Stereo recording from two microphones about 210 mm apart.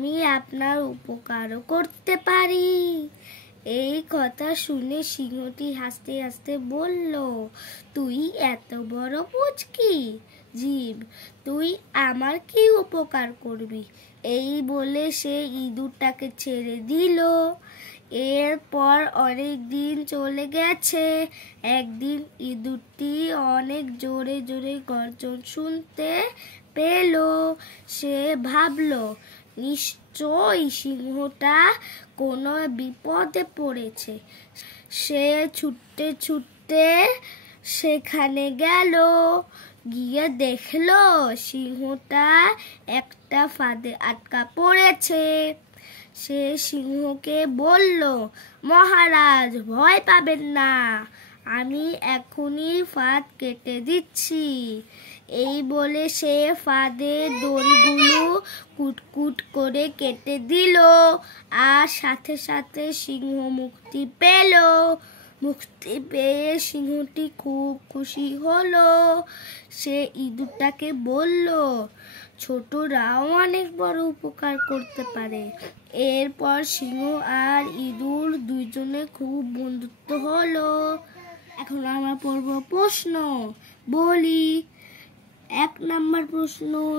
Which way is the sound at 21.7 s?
45° left (ahead or behind).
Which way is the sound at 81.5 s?
40° left (ahead or behind).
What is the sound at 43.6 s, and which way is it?
Speech, 50° left (ahead or behind).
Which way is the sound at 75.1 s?
45° left (ahead or behind).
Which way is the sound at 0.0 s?
45° left (ahead or behind).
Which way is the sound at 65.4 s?
45° left (ahead or behind).